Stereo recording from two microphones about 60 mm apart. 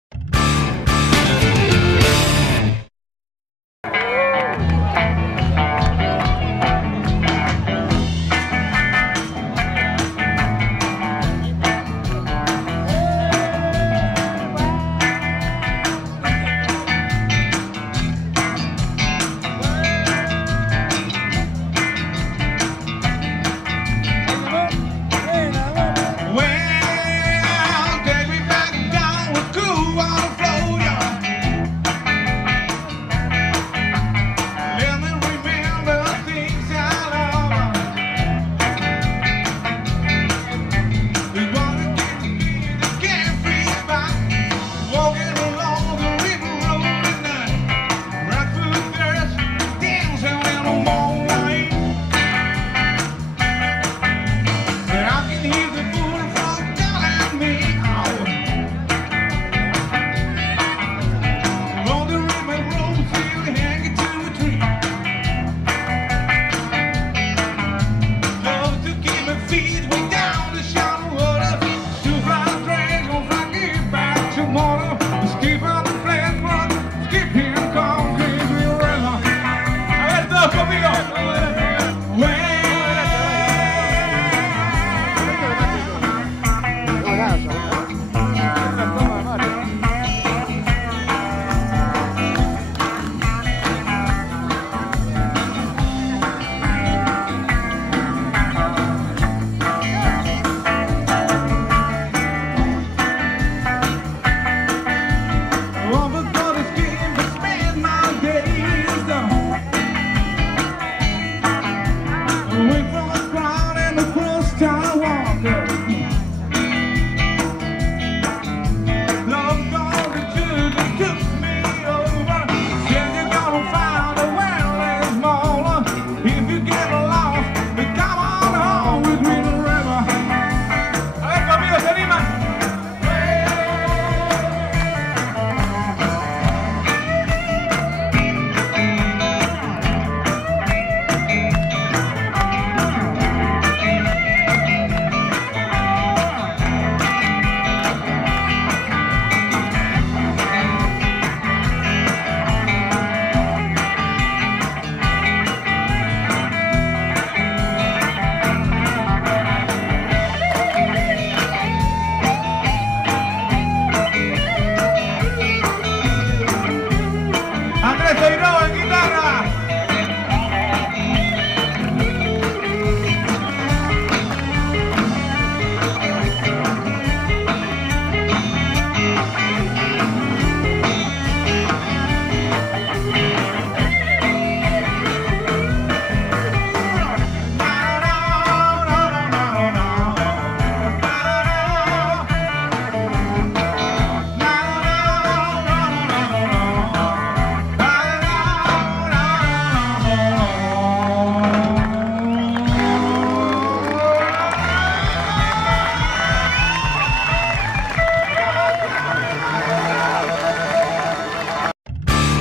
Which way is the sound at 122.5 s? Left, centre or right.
Centre.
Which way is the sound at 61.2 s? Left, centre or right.
Centre.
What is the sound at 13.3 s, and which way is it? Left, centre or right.
Music, centre.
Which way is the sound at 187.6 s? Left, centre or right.
Centre.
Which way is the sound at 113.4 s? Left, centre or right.
Centre.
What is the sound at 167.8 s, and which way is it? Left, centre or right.
Music, centre.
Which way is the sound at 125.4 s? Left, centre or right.
Centre.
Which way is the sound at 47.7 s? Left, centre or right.
Centre.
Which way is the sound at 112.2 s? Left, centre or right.
Centre.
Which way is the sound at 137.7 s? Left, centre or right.
Centre.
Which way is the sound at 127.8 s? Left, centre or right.
Centre.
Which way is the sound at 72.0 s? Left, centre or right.
Centre.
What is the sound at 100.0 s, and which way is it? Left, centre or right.
Music, centre.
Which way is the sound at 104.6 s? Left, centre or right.
Centre.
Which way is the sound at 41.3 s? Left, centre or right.
Centre.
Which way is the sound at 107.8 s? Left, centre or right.
Centre.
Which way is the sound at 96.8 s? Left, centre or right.
Right.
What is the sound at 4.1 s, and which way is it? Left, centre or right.
Music, centre.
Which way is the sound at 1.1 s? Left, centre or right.
Centre.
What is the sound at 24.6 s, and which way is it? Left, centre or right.
Music, centre.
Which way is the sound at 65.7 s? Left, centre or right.
Centre.